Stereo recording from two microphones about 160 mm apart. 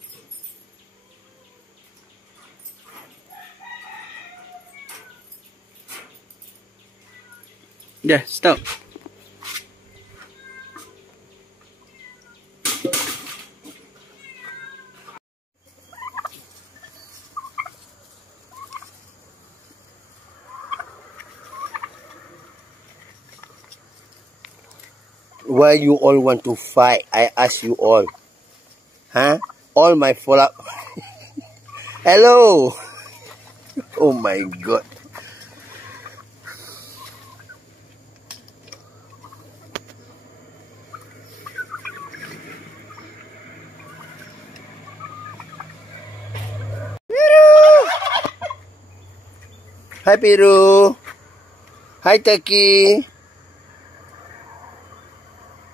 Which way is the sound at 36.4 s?
15° right (ahead or behind).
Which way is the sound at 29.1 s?
15° right (ahead or behind).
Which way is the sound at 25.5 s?
15° right (ahead or behind).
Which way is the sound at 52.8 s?
20° right (ahead or behind).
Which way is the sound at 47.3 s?
10° left (ahead or behind).